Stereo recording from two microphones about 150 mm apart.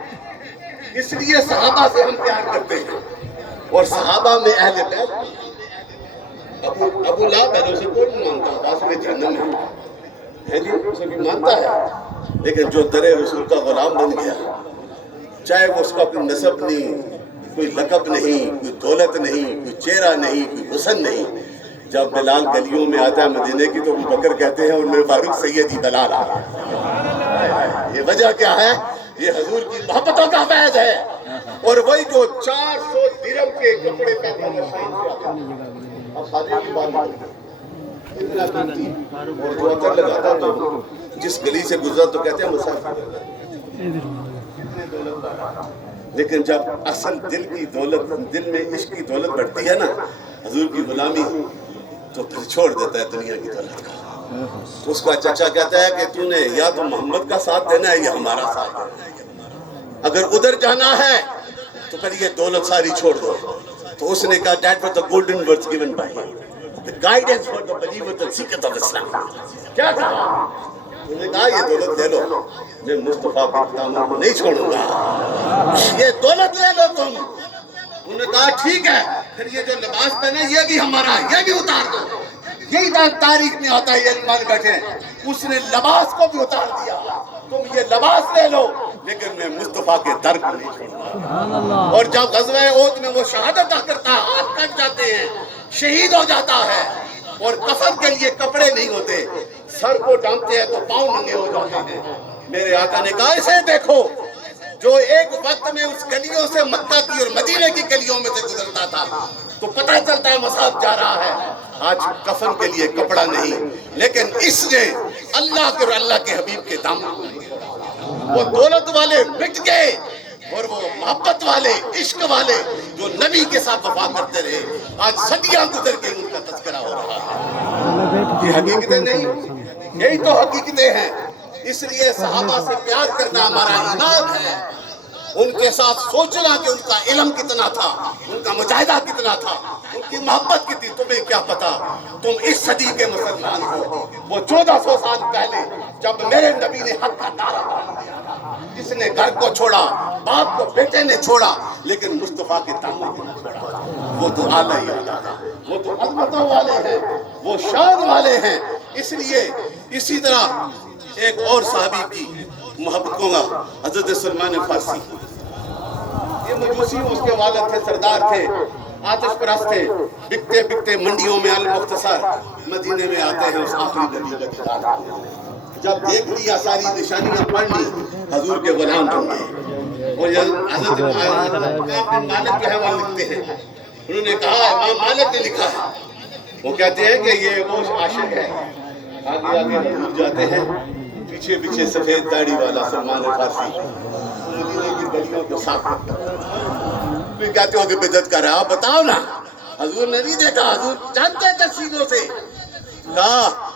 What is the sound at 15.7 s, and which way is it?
Speech, 10° right (ahead or behind).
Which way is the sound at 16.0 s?
15° left (ahead or behind).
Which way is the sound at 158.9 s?
5° left (ahead or behind).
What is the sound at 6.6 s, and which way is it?
Speech, 90° left.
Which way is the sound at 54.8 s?
25° left (ahead or behind).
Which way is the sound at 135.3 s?
30° left (ahead or behind).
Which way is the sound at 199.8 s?
65° left (ahead or behind).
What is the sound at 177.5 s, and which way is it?
Speech, 30° left (ahead or behind).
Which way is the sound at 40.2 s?
25° left (ahead or behind).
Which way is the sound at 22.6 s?
10° left (ahead or behind).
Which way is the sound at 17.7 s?
15° left (ahead or behind).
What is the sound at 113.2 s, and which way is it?
A man's voice, 5° left (ahead or behind).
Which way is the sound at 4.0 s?
15° left (ahead or behind).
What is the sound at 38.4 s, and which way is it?
Speech, centre (ahead or behind).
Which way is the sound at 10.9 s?
35° left (ahead or behind).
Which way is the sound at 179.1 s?
Centre (ahead or behind).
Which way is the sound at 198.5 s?
15° left (ahead or behind).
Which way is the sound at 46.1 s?
20° left (ahead or behind).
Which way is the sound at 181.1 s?
Centre (ahead or behind).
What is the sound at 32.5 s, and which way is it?
A man's voice, 55° left (ahead or behind).